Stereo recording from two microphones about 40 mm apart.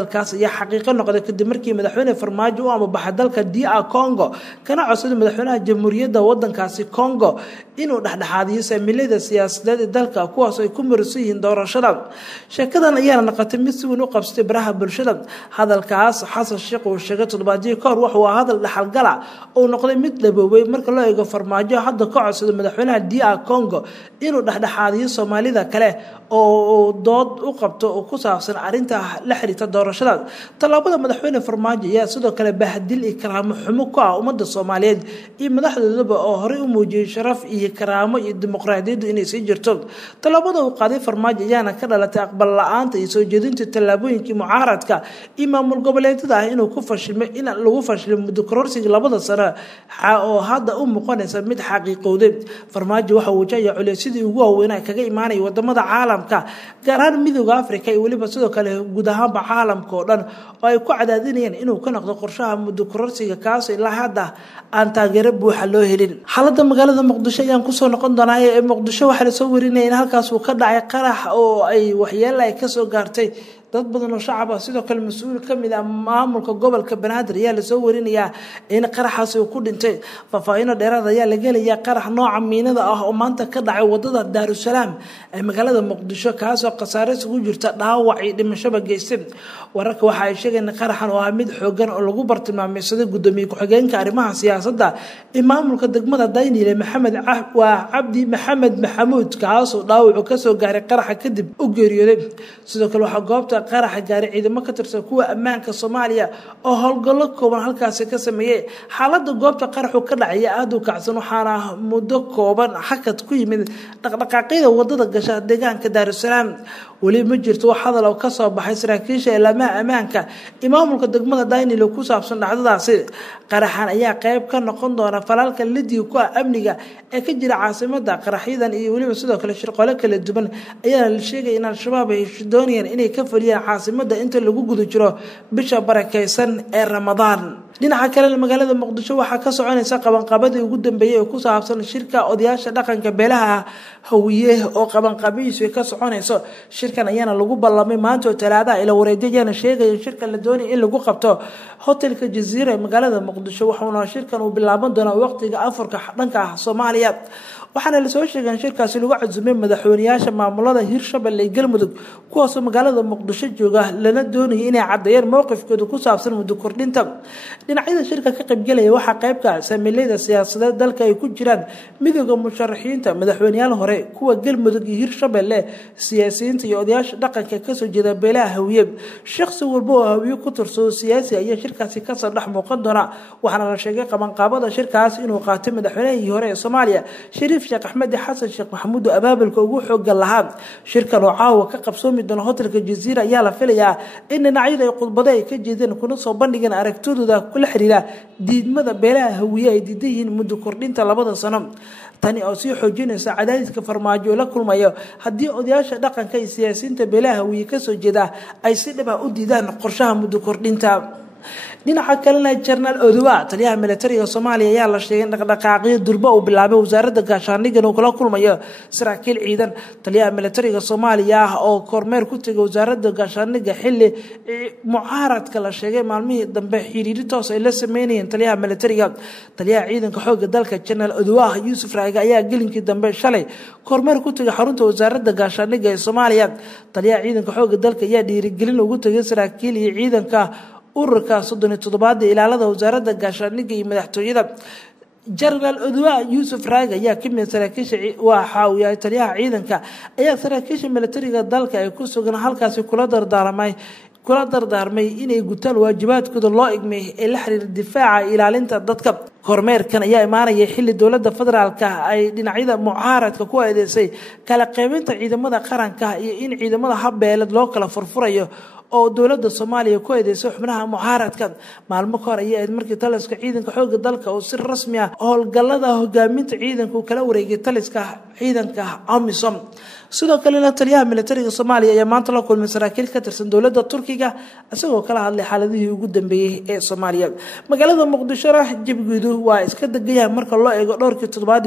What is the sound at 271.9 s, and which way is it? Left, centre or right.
A man's voice, left.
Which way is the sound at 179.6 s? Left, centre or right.
Left.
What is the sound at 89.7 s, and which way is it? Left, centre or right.
A man's voice, centre.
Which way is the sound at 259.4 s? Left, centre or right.
Left.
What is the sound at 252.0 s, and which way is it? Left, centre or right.
A man's voice, left.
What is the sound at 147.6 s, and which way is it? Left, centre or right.
Speech, centre.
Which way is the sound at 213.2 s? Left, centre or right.
Centre.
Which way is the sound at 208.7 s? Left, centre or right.
Right.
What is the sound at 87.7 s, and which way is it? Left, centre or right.
Speech, centre.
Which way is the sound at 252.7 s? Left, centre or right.
Left.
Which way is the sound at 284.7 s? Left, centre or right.
Left.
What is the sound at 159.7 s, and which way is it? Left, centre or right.
A man's voice, left.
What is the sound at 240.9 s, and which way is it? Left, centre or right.
A man's voice, left.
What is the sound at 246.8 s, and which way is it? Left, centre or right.
A man's voice, centre.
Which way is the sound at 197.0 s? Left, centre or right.
Left.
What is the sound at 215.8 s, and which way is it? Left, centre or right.
A man's voice, left.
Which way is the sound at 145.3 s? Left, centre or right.
Left.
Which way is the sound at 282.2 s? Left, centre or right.
Centre.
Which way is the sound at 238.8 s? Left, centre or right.
Left.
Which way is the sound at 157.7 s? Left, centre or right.
Left.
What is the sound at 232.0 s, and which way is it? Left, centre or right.
A man's voice, centre.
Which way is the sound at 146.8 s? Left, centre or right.
Centre.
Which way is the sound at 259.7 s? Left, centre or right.
Left.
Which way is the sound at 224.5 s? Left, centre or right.
Left.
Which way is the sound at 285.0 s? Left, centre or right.
Left.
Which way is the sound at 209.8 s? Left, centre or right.
Centre.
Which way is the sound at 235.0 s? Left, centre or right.
Left.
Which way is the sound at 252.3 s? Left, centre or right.
Left.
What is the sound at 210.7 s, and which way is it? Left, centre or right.
A man's voice, left.